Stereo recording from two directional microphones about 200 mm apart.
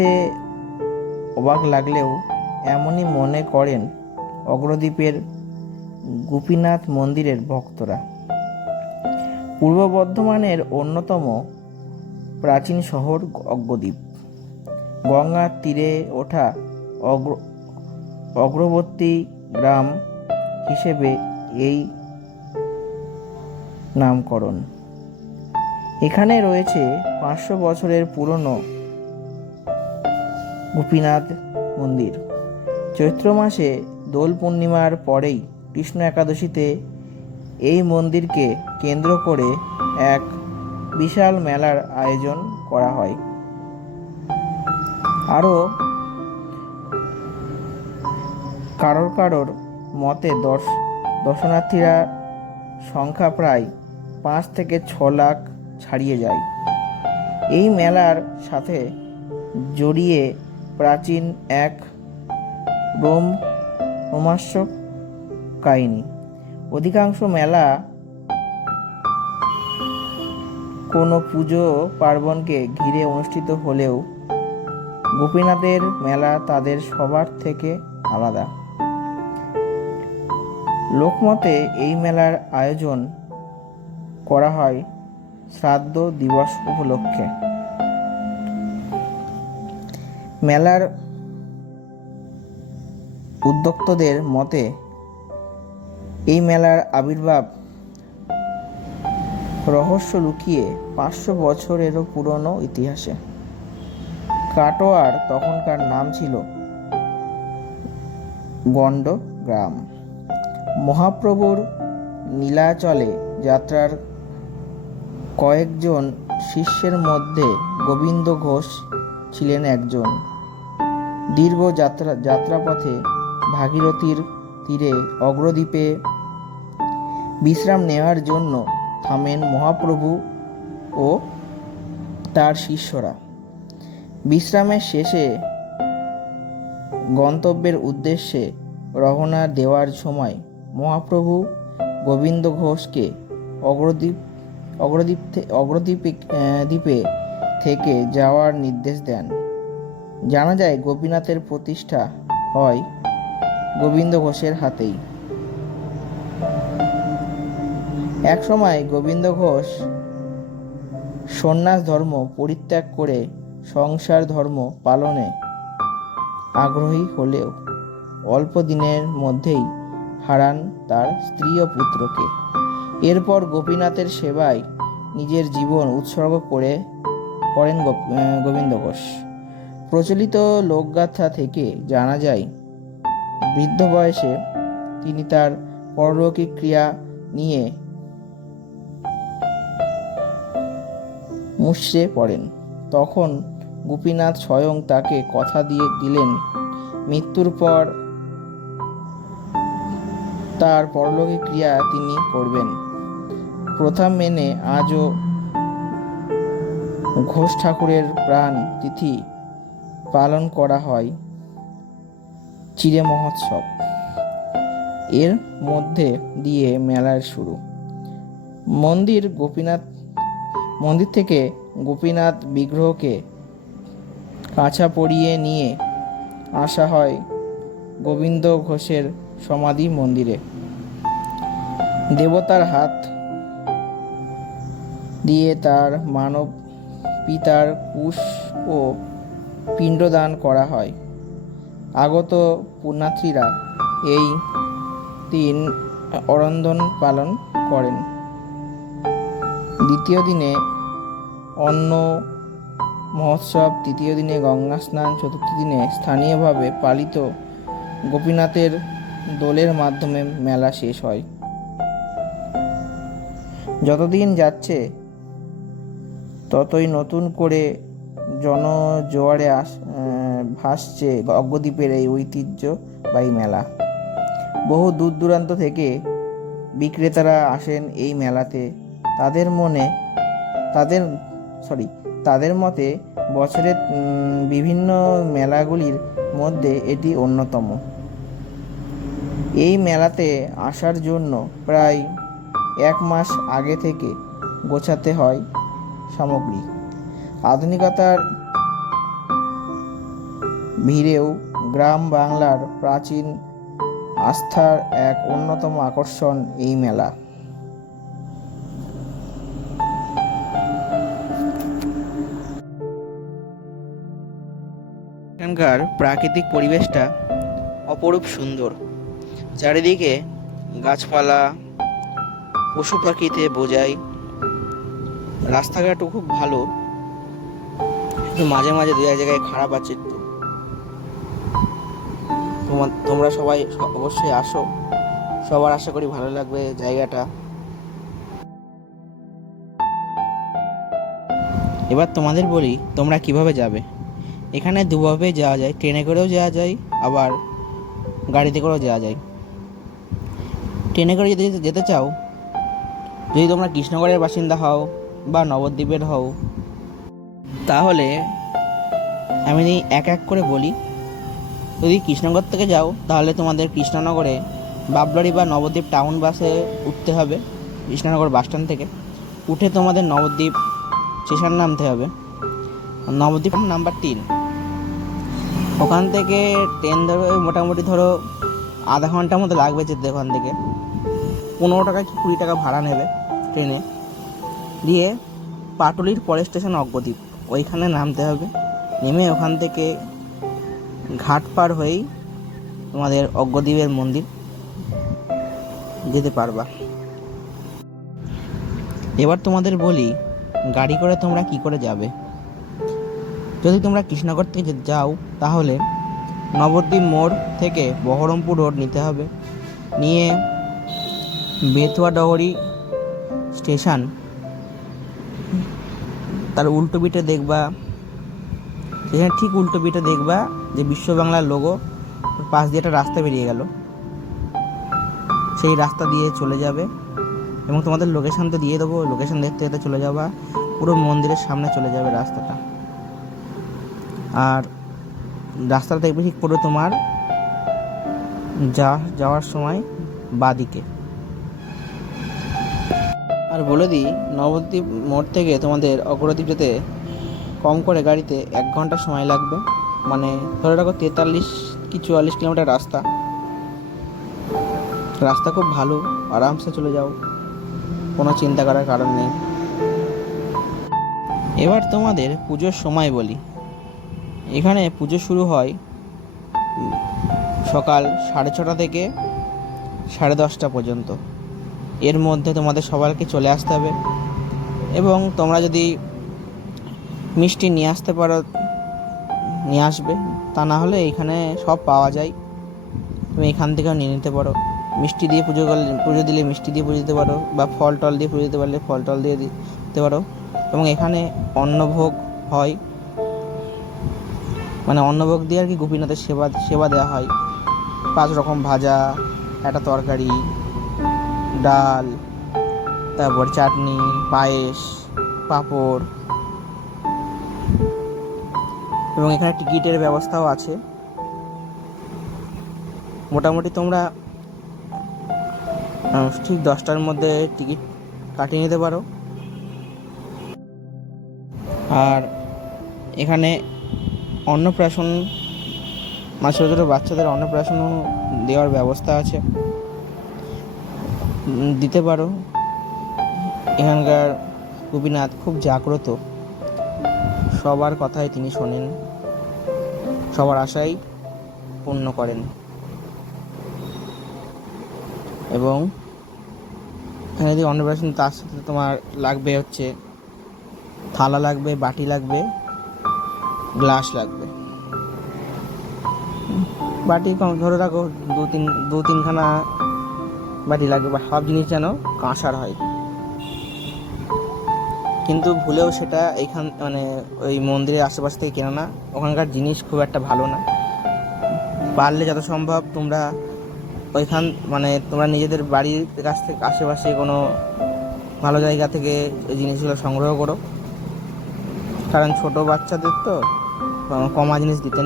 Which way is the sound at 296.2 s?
35° left (ahead or behind).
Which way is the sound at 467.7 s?
25° left (ahead or behind).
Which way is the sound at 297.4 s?
40° left (ahead or behind).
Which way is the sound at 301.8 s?
25° left (ahead or behind).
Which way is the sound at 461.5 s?
35° left (ahead or behind).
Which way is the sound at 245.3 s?
50° left (ahead or behind).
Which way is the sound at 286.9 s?
25° left (ahead or behind).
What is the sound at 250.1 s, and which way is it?
Speech, 50° left (ahead or behind).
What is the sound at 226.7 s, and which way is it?
Speech, 50° left (ahead or behind).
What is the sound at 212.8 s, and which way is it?
Speech, 50° left (ahead or behind).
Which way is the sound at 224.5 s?
50° left (ahead or behind).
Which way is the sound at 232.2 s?
50° left (ahead or behind).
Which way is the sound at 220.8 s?
50° left (ahead or behind).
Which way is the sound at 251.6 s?
40° left (ahead or behind).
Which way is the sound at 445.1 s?
20° left (ahead or behind).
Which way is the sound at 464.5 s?
30° left (ahead or behind).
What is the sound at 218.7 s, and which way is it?
Speech, 45° left (ahead or behind).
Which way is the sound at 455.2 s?
30° left (ahead or behind).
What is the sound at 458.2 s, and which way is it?
Speech, 25° left (ahead or behind).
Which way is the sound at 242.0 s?
50° left (ahead or behind).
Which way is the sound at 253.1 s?
45° left (ahead or behind).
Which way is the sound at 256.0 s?
45° left (ahead or behind).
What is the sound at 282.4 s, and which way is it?
Speech, 20° left (ahead or behind).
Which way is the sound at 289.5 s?
20° left (ahead or behind).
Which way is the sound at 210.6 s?
50° left (ahead or behind).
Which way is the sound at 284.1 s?
20° left (ahead or behind).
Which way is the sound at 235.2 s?
50° left (ahead or behind).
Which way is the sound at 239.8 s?
50° left (ahead or behind).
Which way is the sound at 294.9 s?
20° left (ahead or behind).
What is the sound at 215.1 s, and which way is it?
Speech, 50° left (ahead or behind).